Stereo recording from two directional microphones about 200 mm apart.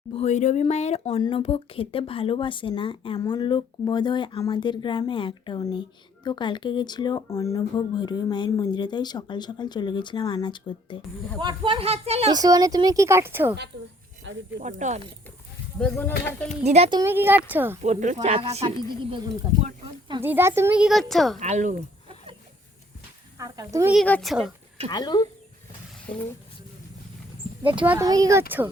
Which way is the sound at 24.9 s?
20° left (ahead or behind).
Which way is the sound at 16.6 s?
35° right (ahead or behind).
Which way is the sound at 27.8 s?
15° right (ahead or behind).